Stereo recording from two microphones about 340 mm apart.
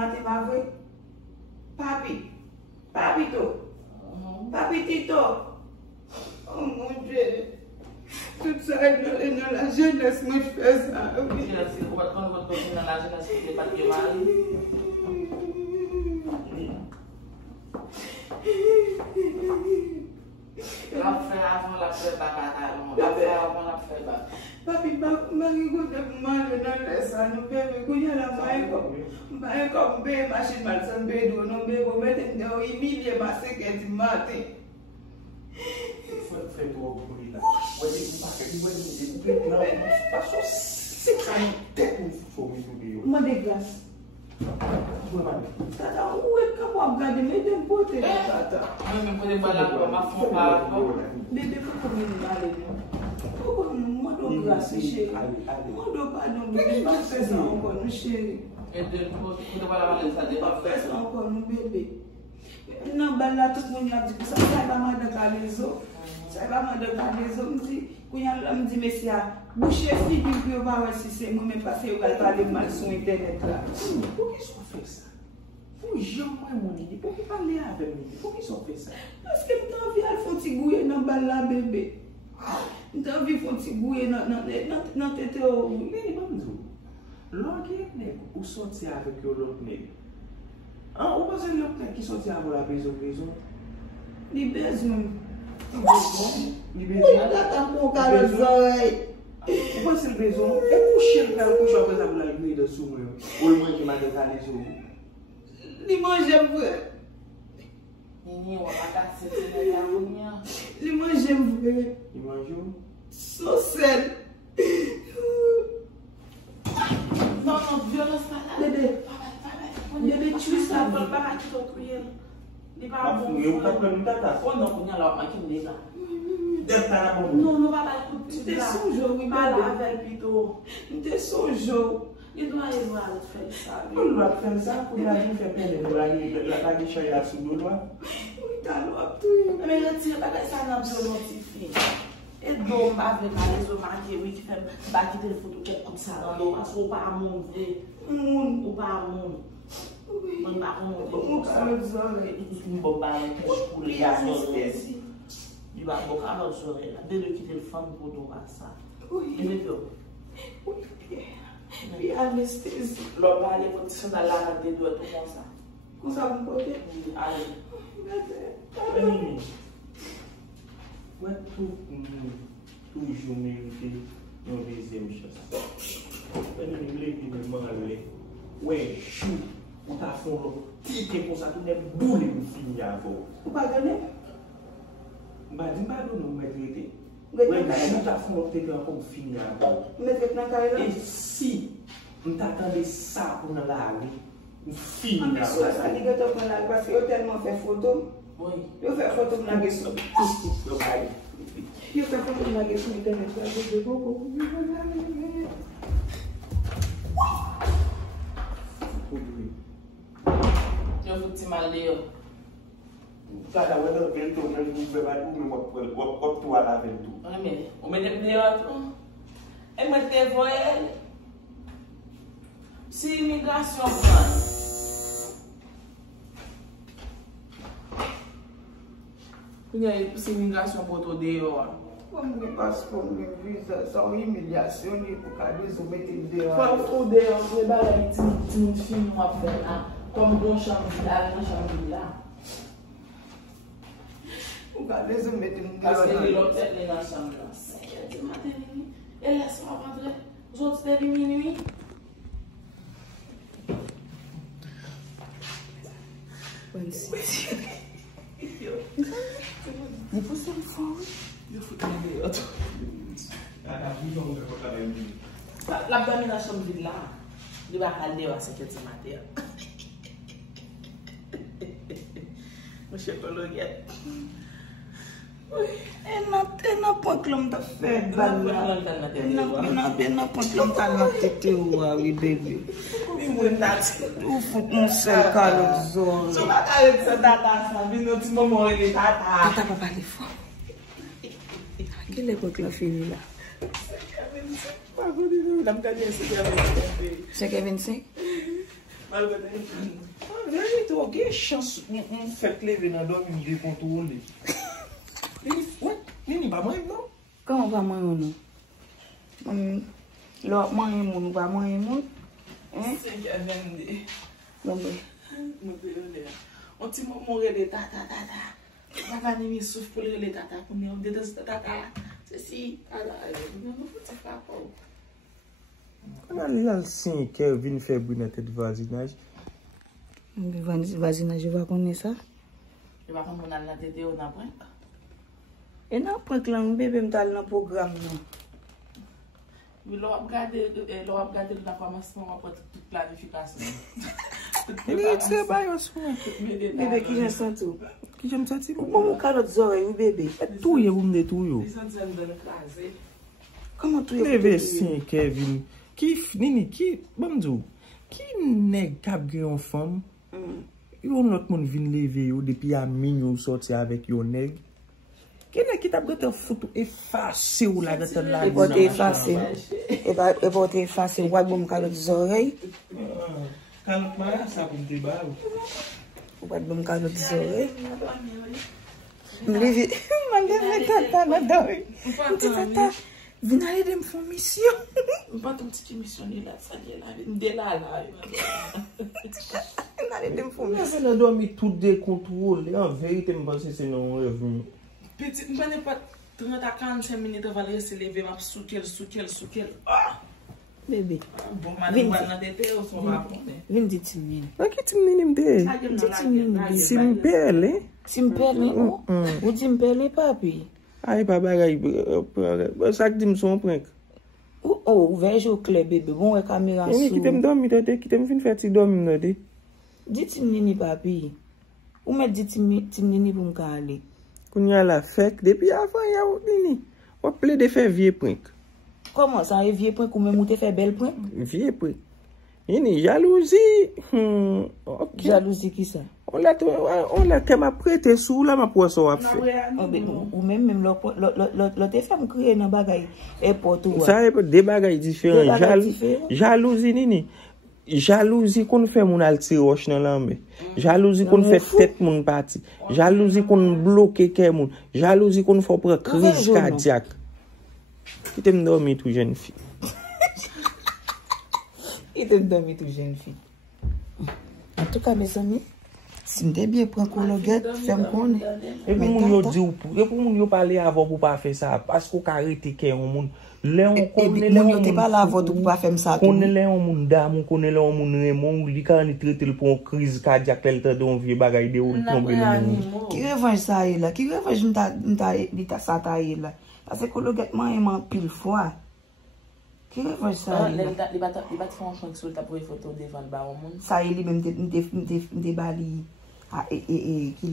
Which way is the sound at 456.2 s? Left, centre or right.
Centre.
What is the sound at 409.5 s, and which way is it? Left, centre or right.
A man's voice, centre.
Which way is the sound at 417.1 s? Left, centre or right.
Centre.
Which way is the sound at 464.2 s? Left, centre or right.
Centre.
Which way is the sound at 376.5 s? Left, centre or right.
Centre.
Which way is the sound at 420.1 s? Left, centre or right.
Centre.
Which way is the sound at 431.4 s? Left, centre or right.
Centre.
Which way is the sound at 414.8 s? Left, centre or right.
Centre.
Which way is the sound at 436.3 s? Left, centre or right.
Centre.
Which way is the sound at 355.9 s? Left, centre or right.
Centre.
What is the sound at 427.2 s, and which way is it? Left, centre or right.
Speech, centre.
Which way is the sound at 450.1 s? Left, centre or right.
Centre.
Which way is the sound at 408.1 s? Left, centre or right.
Centre.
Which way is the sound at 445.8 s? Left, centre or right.
Centre.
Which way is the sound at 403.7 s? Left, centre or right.
Left.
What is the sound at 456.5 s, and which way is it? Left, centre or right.
Speech, centre.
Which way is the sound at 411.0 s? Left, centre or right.
Centre.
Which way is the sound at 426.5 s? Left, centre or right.
Centre.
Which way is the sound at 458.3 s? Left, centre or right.
Centre.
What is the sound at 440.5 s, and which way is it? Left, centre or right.
Speech, left.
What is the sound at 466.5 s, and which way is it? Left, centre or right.
Speech, centre.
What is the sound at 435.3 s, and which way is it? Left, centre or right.
Speech, centre.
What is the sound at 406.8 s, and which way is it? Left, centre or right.
A man's voice, centre.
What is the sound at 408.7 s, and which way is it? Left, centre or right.
A woman's voice, centre.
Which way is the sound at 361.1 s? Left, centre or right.
Centre.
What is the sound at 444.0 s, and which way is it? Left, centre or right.
Speech, centre.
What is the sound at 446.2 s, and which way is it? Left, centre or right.
Speech, centre.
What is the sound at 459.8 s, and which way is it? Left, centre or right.
Cough, left.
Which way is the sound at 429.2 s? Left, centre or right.
Centre.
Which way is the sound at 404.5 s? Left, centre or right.
Centre.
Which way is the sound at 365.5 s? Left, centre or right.
Centre.